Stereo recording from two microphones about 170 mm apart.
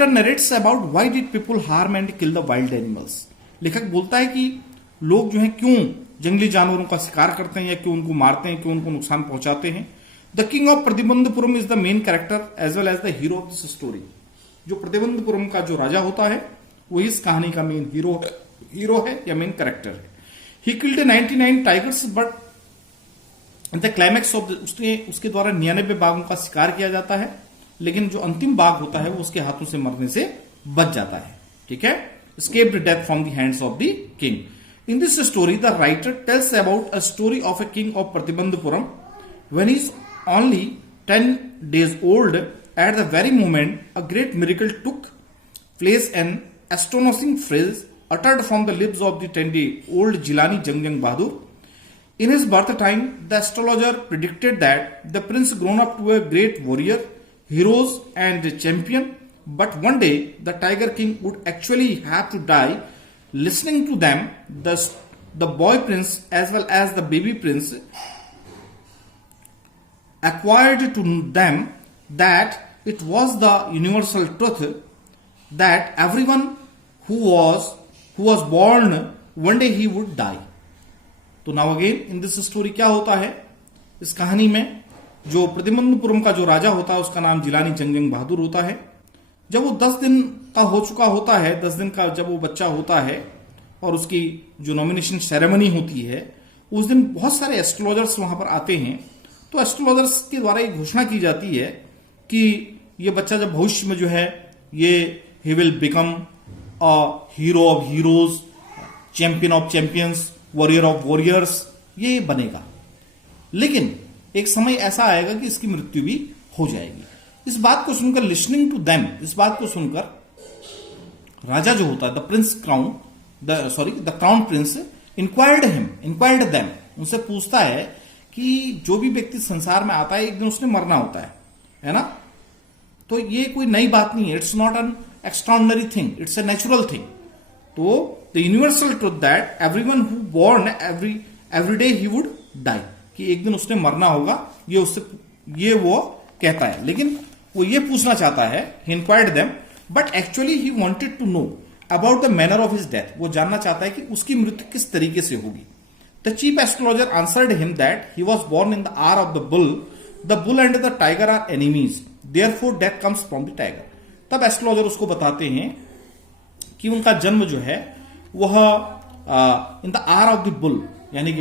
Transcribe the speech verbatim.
narrates about why did people harm and kill the wild animals. लेखक बोलता है कि लोग जो है क्यों जंगली जानवरों का शिकार करते हैं या क्यों उनको मारते हैं, क्यों उनको नुकसान पहुंचाते हैं. The king of Pratibandapuram is the main character as well as the hero of this story. जो प्रतिबंधपुरम का जो राजा होता है वो इस कहानी का मेन हीरो हीरो है या मेन कैरेक्टर है. He killed ninety nine tigers but the climax of उसने उसके द्वारा निन्यानवे बाघों का शिकार किया जाता है, लेकिन जो अंतिम बाघ होता है वो उसके हाथों से मरने से बच जाता है. ठीक है. escaped death from the hands of the king. In this story, the writer tells about a story of a king of Pratibandhapuram. When he is only ten days old, at the very moment, a great miracle took place. An astonishing phrase uttered from the lips of the ten-day-old Jilani Jangjang Bahadur. In his birth time, the astrologer predicted that the prince grown up to a great warrior, heroes and champion. But one day, the Tiger King would actually have to die. Listening to them, the, the boy prince as well as the baby prince acquired to them that it was the universal truth that everyone who was who was born one day he would die. तो now again in this story क्या होता है इस कहानी में, जो प्रतिबंधपुरम का जो राजा होता है उसका नाम जिलानी जंगजंग बहादुर होता है. जब वो दस दिन का हो चुका होता है, दस दिन का जब वो बच्चा होता है और उसकी जो नॉमिनेशन सेरेमनी होती है, उस दिन बहुत सारे एस्ट्रोलॉजर्स वहां पर आते हैं. तो एस्ट्रोलॉजर्स के द्वारा एक घोषणा की जाती है कि ये बच्चा जब भविष्य में जो है ये he will become a hero of heroes, champion of champions, warrior of warriors, ये बनेगा. लेकिन एक समय ऐसा आएगा कि इसकी मृत्यु भी हो जाएगी. इस बात को सुनकर लिसनिंग टू देम, इस बात को सुनकर राजा जो होता है the Prince crown the sorry the crown Prince inquired him inquired them, उनसे पूछता है कि जो भी व्यक्ति संसार में आता है एक दिन उसने मरना होता है, है ना. तो ये कोई नई बात नहीं है. It's not an extraordinary thing, it's a natural thing. तो the universal truth that everyone who born every every day he would die, कि एक दिन उसने मरना होगा, ये उससे ये वो कहता है. लेकिन वो ये पूछना चाहता है, he inquired them, but actually he wanted to know about the manner of his death. वो जानना चाहता है कि उसकी मृत्यु किस तरीके से होगी. The chief astrologer answered him that he was born in the hour of the bull. The bull and the tiger are enemies. Therefore death comes from the tiger. तब एस्ट्रोलॉजर उसको बताते हैं कि उनका जन्म जो है वह in the hour of the bull, यानी कि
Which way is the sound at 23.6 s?
50° left (ahead or behind).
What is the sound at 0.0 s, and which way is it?
A man's voice, 55° left (ahead or behind).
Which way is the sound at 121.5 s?
50° left (ahead or behind).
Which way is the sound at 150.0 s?
55° left (ahead or behind).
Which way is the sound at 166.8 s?
50° left (ahead or behind).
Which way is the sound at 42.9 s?
55° left (ahead or behind).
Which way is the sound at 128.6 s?
50° left (ahead or behind).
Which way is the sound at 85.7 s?
50° left (ahead or behind).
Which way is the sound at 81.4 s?
55° left (ahead or behind).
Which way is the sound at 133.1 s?
55° left (ahead or behind).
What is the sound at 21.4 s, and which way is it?
Speech, 50° left (ahead or behind).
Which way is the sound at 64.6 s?
55° left (ahead or behind).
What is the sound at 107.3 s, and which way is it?
Speech, 45° left (ahead or behind).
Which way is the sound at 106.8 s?
50° left (ahead or behind).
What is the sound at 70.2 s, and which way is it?
Speech, 55° left (ahead or behind).